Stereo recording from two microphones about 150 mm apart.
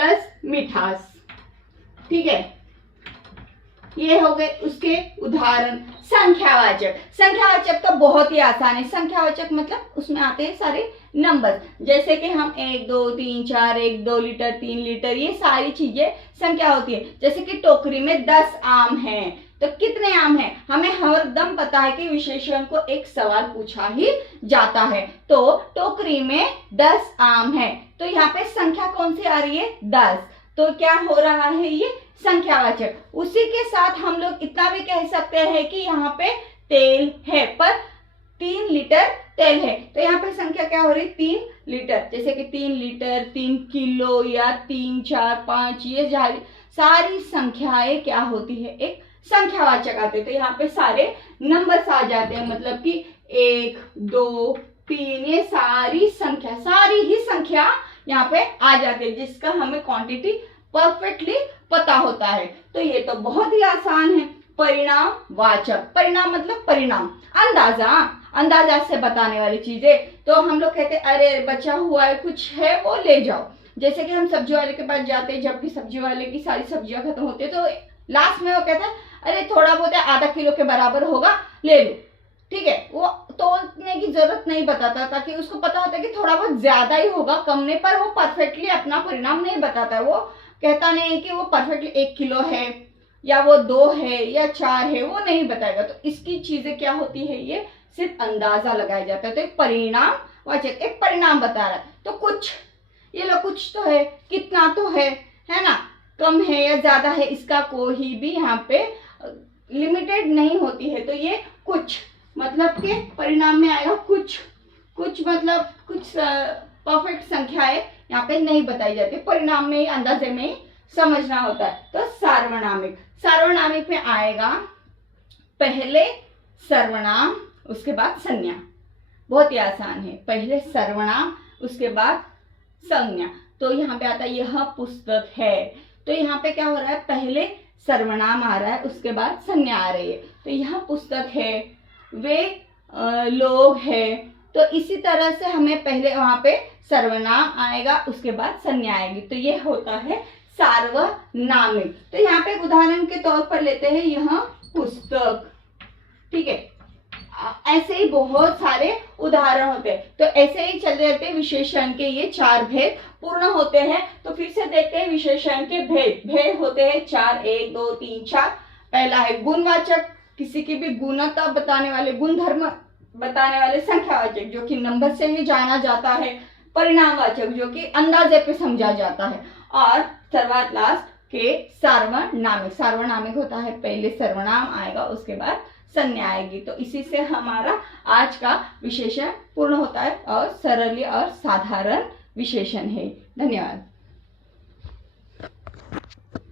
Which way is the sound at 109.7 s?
30° right (ahead or behind).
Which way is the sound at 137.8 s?
30° right (ahead or behind).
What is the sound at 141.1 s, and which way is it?
A woman's voice, 30° right (ahead or behind).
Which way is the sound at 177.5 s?
30° right (ahead or behind).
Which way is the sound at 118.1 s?
35° right (ahead or behind).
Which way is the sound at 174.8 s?
35° right (ahead or behind).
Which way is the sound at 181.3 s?
30° right (ahead or behind).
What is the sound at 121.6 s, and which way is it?
Speech, 30° right (ahead or behind).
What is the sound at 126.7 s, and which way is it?
A woman's voice, 35° right (ahead or behind).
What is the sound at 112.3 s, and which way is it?
A woman's voice, 25° right (ahead or behind).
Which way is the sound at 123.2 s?
35° right (ahead or behind).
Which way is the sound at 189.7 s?
30° right (ahead or behind).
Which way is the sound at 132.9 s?
35° right (ahead or behind).